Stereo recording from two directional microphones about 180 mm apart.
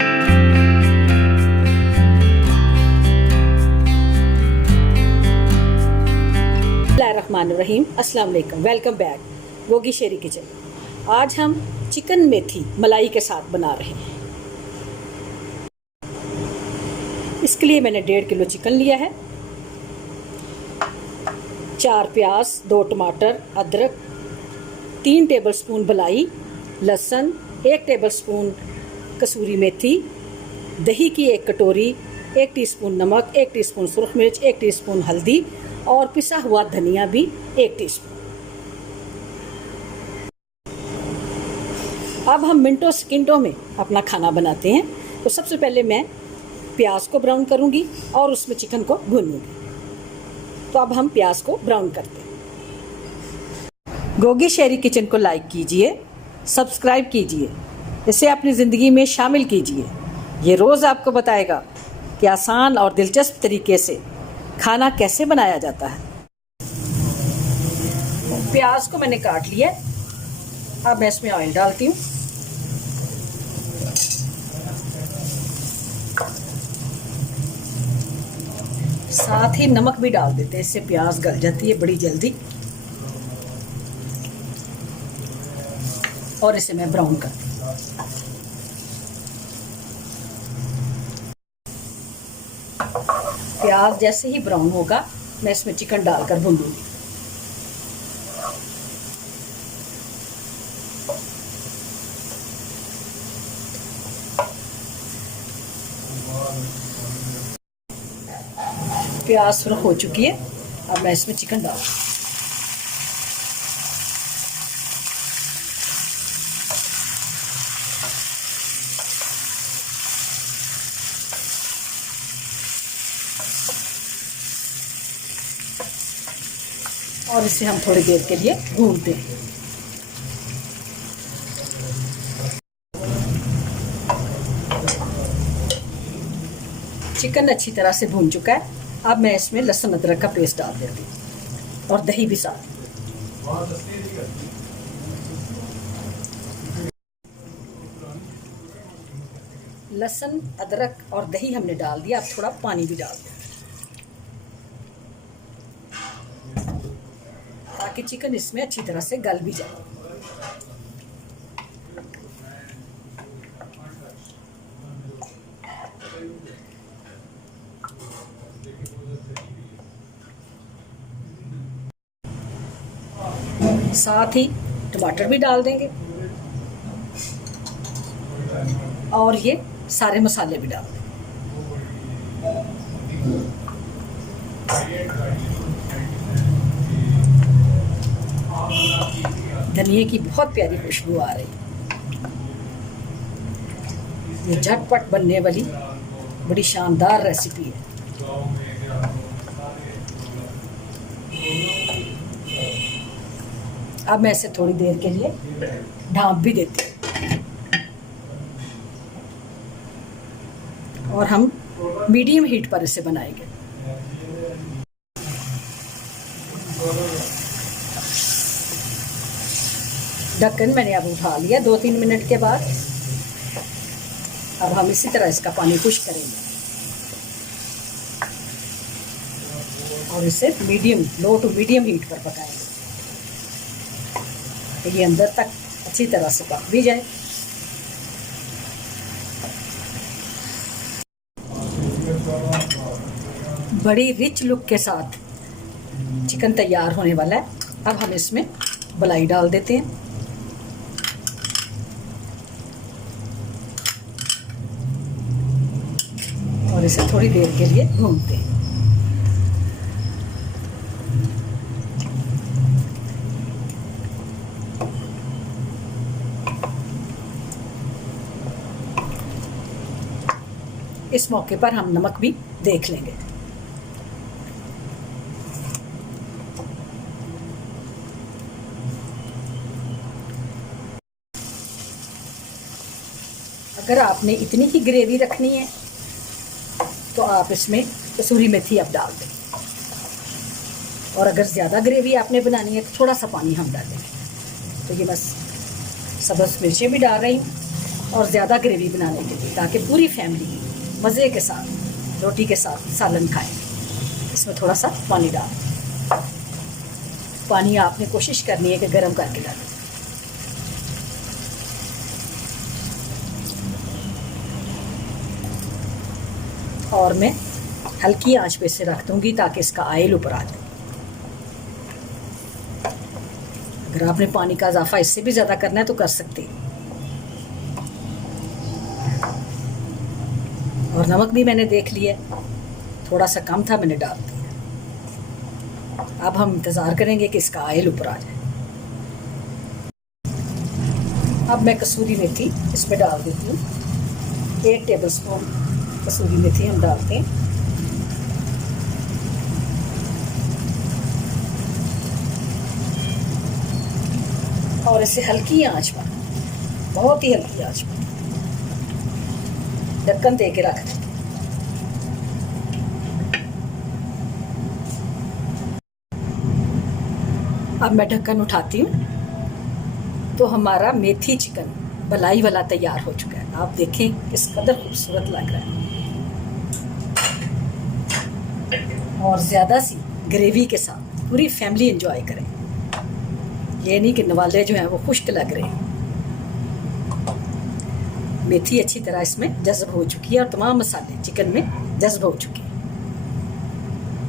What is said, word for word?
बिस्मिल्लाहिर्रहमानिर्रहीम, अस्सलाम वालेकुम, वेलकम बैक गोगी शेरी किचन। आज हम चिकन मेथी मलाई के साथ बना रहे हैं। इसके लिए मैंने डेढ़ किलो चिकन लिया है, चार प्याज, दो टमाटर, अदरक, तीन टेबलस्पून मलाई, लहसुन, एक टेबलस्पून कसूरी मेथी, दही की एक कटोरी, एक टीस्पून नमक, एक टीस्पून सुरख मिर्च, एक टीस्पून हल्दी और पिसा हुआ धनिया भी एक टीस्पून। अब हम मिनटों सेकंडों में अपना खाना बनाते हैं। तो सबसे पहले मैं प्याज को ब्राउन करूंगी और उसमें चिकन को भूनूंगी। तो अब हम प्याज को ब्राउन करते हैं। गोगी शेरी किचन को लाइक कीजिए, सब्सक्राइब कीजिए, इसे अपनी ज़िंदगी में शामिल कीजिए। ये रोज़ आपको बताएगा कि आसान और दिलचस्प तरीके से खाना कैसे बनाया जाता है। प्याज को मैंने काट लिया, अब मैं इसमें ऑयल डालती हूँ। साथ ही नमक भी डाल देते हैं, इससे प्याज गल जाती है बड़ी जल्दी। और इसे मैं ब्राउन करती हूँ। प्याज जैसे ही ब्राउन होगा मैं इसमें चिकन डालकर भूनूंगी। प्याज सुरख हो चुकी है, अब मैं इसमें चिकन डाल दूंगी। और इसे हम थोड़ी देर के लिए भूनते हैं। चिकन अच्छी तरह से भून चुका है, अब मैं इसमें लहसुन अदरक का पेस्ट डाल देती हूँ और दही भी साथ। लहसुन अदरक और दही हमने डाल दिया, अब थोड़ा पानी भी डाल दिया ताकि चिकन इसमें अच्छी तरह से गल भी जाए। साथ ही टमाटर भी डाल देंगे और ये सारे मसाले भी डाल देंगे। धनिया की बहुत प्यारी खुशबू आ रही है। ये झटपट बनने वाली बड़ी शानदार रेसिपी है। अब मैं इसे थोड़ी देर के लिए ढाँप भी देती हूँ। और हम मीडियम हीट पर इसे बनाएंगे। ढक्कन मैंने अब उठा लिया दो तीन मिनट के बाद। अब हम इसी तरह इसका पानी खुश्क करेंगे और इसे medium low to medium heat पर पकाएंगे तो ये अंदर तक अच्छी तरह से पक भी जाए। बड़ी रिच लुक के साथ चिकन तैयार होने वाला है। अब हम इसमें मलाई डाल देते हैं। और इसे थोड़ी देर के लिए भूनते हैं। इस मौके पर हम नमक भी देख लेंगे। अगर आपने इतनी ही ग्रेवी रखनी है तो आप इसमें कसूरी मेथी अब डाल दें, और अगर ज़्यादा ग्रेवी आपने बनानी है तो थोड़ा सा पानी हम डालेंगे। तो ये बस सब्ज़ मिर्चें भी डाल रही हूँ और ज़्यादा ग्रेवी बनाने के लिए, ताकि पूरी फैमिली मज़े के साथ रोटी के साथ सालन खाएं। इसमें थोड़ा सा पानी डाल, पानी आपने कोशिश करनी है कि गर्म करके डालें। और मैं हल्की आंच पे इसे रख दूंगी ताकि इसका ऑयल ऊपर आ जाए। अगर आपने पानी का इजाफा इससे भी ज़्यादा करना है तो कर सकते हैं। और नमक भी मैंने देख लिया, थोड़ा सा कम था, मैंने डाल दिया। अब हम इंतज़ार करेंगे कि इसका ऑयल ऊपर आ जाए। अब मैं कसूरी मेथी इसमें डाल देती हूँ। एक टेबल स्पून कसूरी मेथी हम डालते हैं। और इसे हल्की आंच पर, बहुत ही हल्की आंच पर ढक्कन दे के रख दें। अब मैं ढक्कन उठाती हूँ तो हमारा मेथी चिकन मलाई वाला तैयार हो चुका है। आप देखें किस कदर खूबसूरत लग रहा है, और ज़्यादा सी ग्रेवी के साथ पूरी फैमिली एंजॉय करें। ये नहीं कि नवाले जो हैं वो खुश्क लग रहे हैं। मेथी अच्छी तरह इसमें जज़्ब हो चुकी है और तमाम मसाले चिकन में जज़्ब हो चुके हैं।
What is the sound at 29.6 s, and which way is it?
A woman's voice, 45° right (ahead or behind).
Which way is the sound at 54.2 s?
5° left (ahead or behind).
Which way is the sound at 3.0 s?
35° left (ahead or behind).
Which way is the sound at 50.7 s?
35° right (ahead or behind).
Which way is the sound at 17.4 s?
40° right (ahead or behind).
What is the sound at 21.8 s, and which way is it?
A woman's voice, 45° right (ahead or behind).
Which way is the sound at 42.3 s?
35° right (ahead or behind).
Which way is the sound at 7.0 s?
40° right (ahead or behind).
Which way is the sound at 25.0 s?
35° right (ahead or behind).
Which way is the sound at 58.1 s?
Centre (ahead or behind).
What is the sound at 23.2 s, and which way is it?
A woman's voice, 40° right (ahead or behind).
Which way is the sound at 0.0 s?
Centre (ahead or behind).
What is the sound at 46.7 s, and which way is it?
A woman's voice, 40° right (ahead or behind).